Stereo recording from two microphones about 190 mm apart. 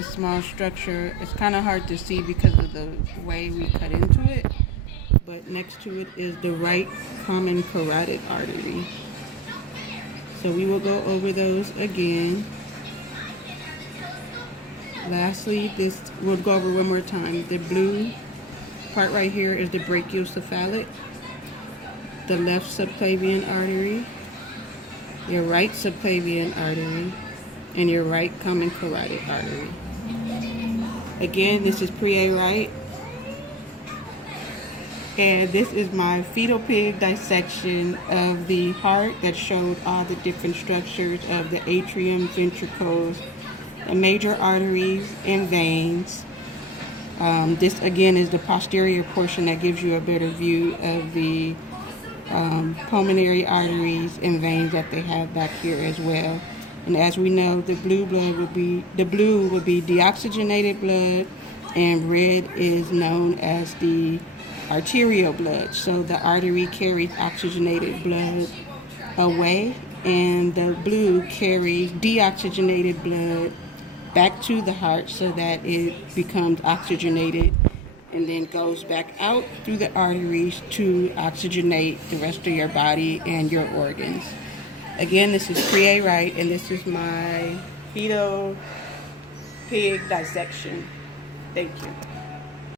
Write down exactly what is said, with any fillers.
Small structure. It's kind of hard to see because of the way we cut into it, but next to it is the right common carotid artery. So we will go over those again. Lastly, this we'll go over one more time. The blue part right here is the brachiocephalic, the left subclavian artery, your right subclavian artery, and your right common carotid artery. Again, this is Prie right, and this is my fetal pig dissection of the heart that showed all the different structures of the atrium, ventricles, the major arteries, and veins. Um, this again is the posterior portion that gives you a better view of the um, pulmonary arteries and veins that they have back here as well. And as we know, the blue blood would be the blue would be deoxygenated blood, and red is known as the arterial blood. So the artery carries oxygenated blood away, and the blue carries deoxygenated blood back to the heart so that it becomes oxygenated and then goes back out through the arteries to oxygenate the rest of your body and your organs. Again, this is Prie right, and this is my fetal pig dissection. Thank you.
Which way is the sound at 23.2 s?
35° left (ahead or behind).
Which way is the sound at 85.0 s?
40° left (ahead or behind).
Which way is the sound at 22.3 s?
40° left (ahead or behind).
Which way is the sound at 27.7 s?
35° left (ahead or behind).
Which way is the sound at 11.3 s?
35° left (ahead or behind).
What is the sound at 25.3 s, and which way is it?
Speech, 35° left (ahead or behind).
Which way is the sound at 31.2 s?
35° left (ahead or behind).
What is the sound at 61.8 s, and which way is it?
Speech, 40° left (ahead or behind).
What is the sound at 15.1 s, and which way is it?
Speech, 40° left (ahead or behind).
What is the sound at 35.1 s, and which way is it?
Speech, 40° left (ahead or behind).